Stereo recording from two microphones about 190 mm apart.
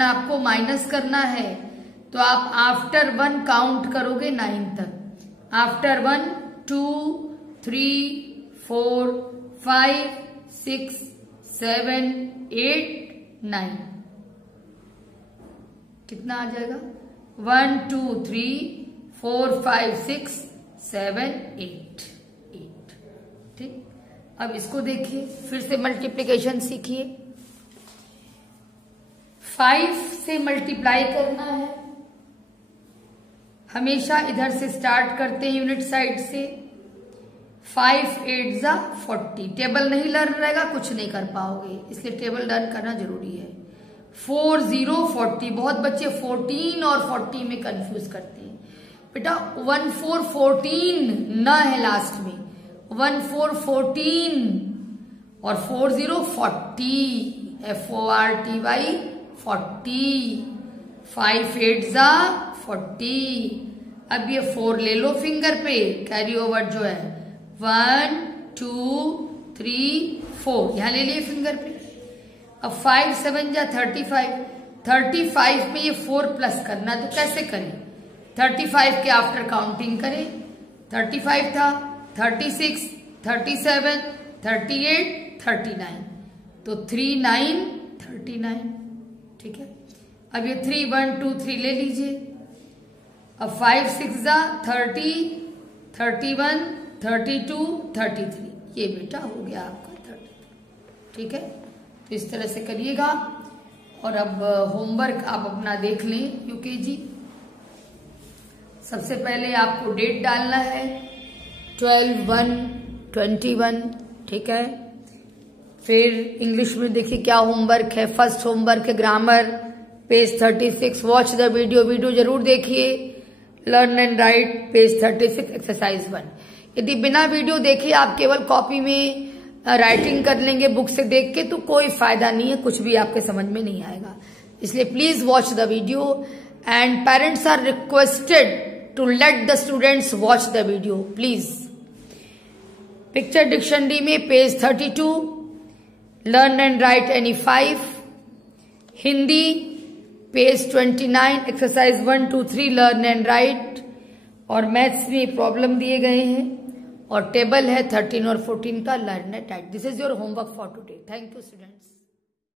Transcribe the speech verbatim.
आपको माइनस करना है तो आप आफ्टर वन काउंट करोगे नाइन तक। After one two three four five six seven eight nine, कितना आ जाएगा? One two three four five six seven eight eight. ठीक, अब इसको देखिए, फिर से मल्टीप्लीकेशन सीखिए। फाइव से मल्टीप्लाई करना है, हमेशा इधर से स्टार्ट करते हैं यूनिट साइड से। फाइव एट जा फोर्टी, टेबल नहीं लर्न रहेगा कुछ नहीं कर पाओगे, इसलिए टेबल लर्न करना जरूरी है। फोर जीरो फोर्टी, बहुत बच्चे फोर्टीन और फोर्टी में कंफ्यूज करते हैं। बेटा वन फोर फोर्टीन न है लास्ट में, वन फोर फोर्टीन और four zero forty, F O R T Y forty. Five eight जा फोर्टी। अब ये फोर ले लो फिंगर पे, कैरी ओवर जो है वन टू थ्री फोर, यहां ले लिए फिंगर पे। अब फाइव सेवन जा थर्टी फाइव, थर्टी फाइव में ये फोर प्लस करना, तो कैसे करें? थर्टी फाइव के आफ्टर काउंटिंग करें। थर्टी फाइव था, thirty six, thirty seven, thirty eight, thirty nine, तो थ्री नाइन थर्टी नाइन। ठीक है, अब ये थ्री वन टू थ्री ले लीजिए। अब फाइव सिक्स जा thirty, thirty one, thirty two, thirty three, ये बेटा हो गया आपका थर्टी थ्री। ठीक है, तो इस तरह से करिएगा। और अब होमवर्क आप अपना देख लें यूकेजी। सबसे पहले आपको डेट डालना है ट्वेल्व वन ट्वेंटी वन। ठीक है, फिर इंग्लिश में देखिए क्या होमवर्क है। फर्स्ट होमवर्क है grammar, page thirty six. Watch the video, video जरूर देखिए। Learn and right, page thirty six, exercise one. यदि बिना वीडियो देखे आप केवल कॉपी में राइटिंग कर लेंगे बुक से देख के, तो कोई फायदा नहीं है, कुछ भी आपके समझ में नहीं आएगा। इसलिए please watch the video and parents are requested to let the students watch the video please. Picture dictionary में page thirty two, learn and right any five. Hindi page twenty nine, exercise one two three, learn and right. और maths में problem दिए गए हैं और table है thirteen और fourteen का, learn and right. This is your homework for today. Thank you students.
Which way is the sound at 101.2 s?
Centre (ahead or behind).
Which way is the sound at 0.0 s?
5° right (ahead or behind).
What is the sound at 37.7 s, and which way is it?
A woman's voice, centre (ahead or behind).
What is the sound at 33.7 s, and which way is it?
A woman's voice, centre (ahead or behind).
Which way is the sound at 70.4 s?
Centre (ahead or behind).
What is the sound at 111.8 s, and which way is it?
Speech, 25° right (ahead or behind).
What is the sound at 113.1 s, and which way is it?
A man's voice, 10° right (ahead or behind).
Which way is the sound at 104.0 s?
15° right (ahead or behind).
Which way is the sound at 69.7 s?
Centre (ahead or behind).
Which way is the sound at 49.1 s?
Centre (ahead or behind).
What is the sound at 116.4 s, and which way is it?
A woman's voice, 15° right (ahead or behind).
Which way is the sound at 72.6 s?
Centre (ahead or behind).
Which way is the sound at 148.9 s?
5° right (ahead or behind).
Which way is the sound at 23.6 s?
5° right (ahead or behind).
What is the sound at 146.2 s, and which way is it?
A man's voice, 5° right (ahead or behind).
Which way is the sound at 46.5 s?
Centre (ahead or behind).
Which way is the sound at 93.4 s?
Centre (ahead or behind).